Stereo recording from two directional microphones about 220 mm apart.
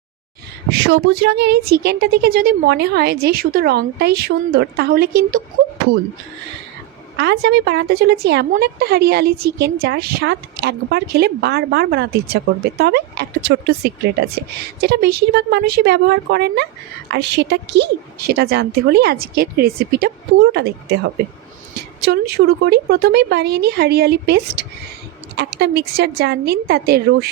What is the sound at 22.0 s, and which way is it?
A woman's voice, 45° right (ahead or behind).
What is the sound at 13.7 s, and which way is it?
A woman's voice, 45° right (ahead or behind).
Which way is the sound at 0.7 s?
50° right (ahead or behind).